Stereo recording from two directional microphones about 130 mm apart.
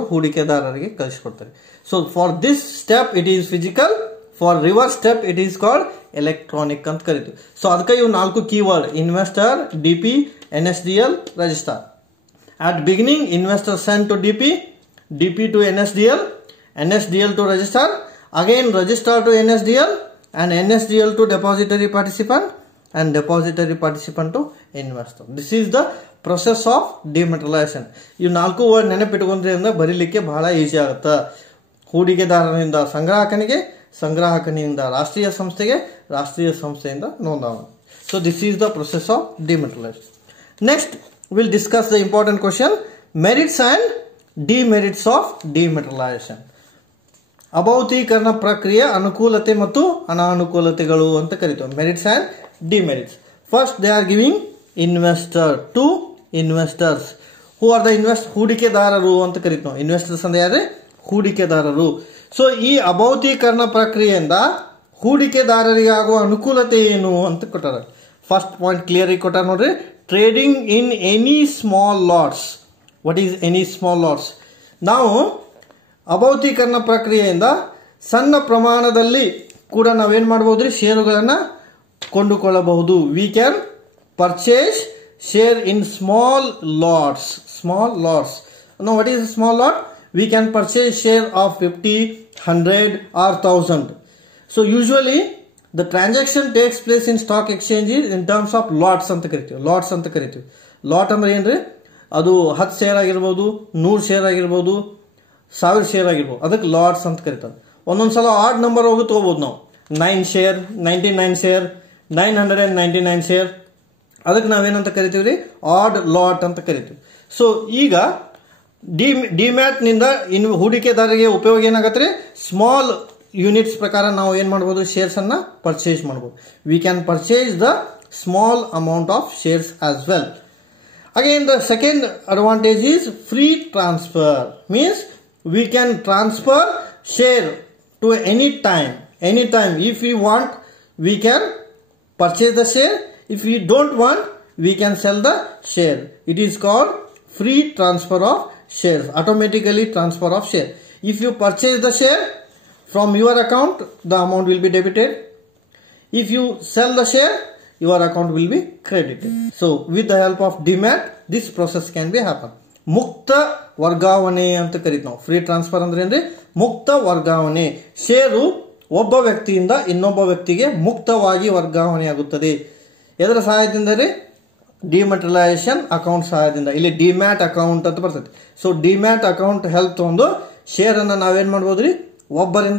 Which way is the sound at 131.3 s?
35° left (ahead or behind).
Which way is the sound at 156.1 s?
35° left (ahead or behind).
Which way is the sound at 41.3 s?
30° left (ahead or behind).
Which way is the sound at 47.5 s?
30° left (ahead or behind).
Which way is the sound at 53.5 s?
35° left (ahead or behind).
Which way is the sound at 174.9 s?
35° left (ahead or behind).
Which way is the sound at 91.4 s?
35° left (ahead or behind).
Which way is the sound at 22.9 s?
30° left (ahead or behind).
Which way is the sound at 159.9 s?
35° left (ahead or behind).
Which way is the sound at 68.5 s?
30° left (ahead or behind).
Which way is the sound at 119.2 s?
35° left (ahead or behind).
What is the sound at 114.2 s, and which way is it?
A man's voice, 35° left (ahead or behind).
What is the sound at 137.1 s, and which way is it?
Speech, 35° left (ahead or behind).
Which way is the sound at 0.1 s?
30° left (ahead or behind).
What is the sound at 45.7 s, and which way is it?
Speech, 35° left (ahead or behind).